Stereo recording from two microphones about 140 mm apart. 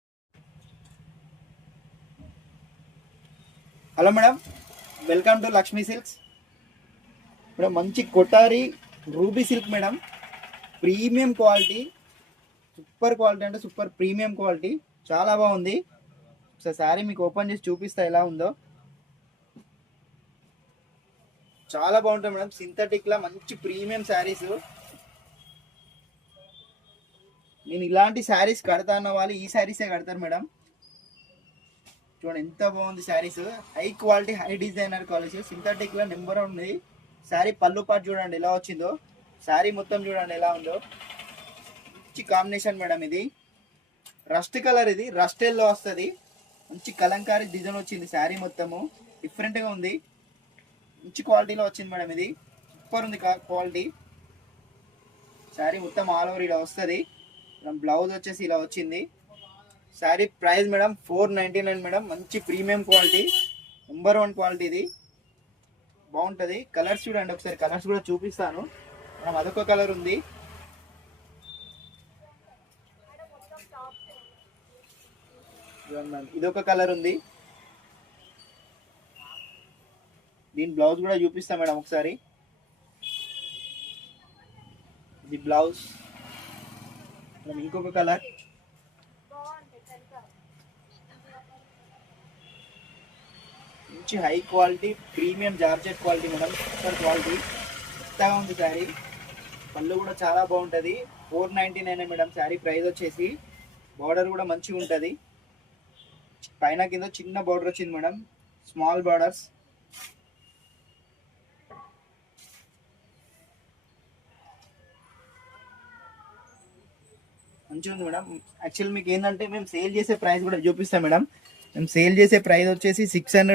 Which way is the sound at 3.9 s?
60° right (ahead or behind).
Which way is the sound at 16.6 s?
35° right (ahead or behind).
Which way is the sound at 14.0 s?
45° right (ahead or behind).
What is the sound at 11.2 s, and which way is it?
Speech, 45° right (ahead or behind).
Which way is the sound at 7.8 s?
40° right (ahead or behind).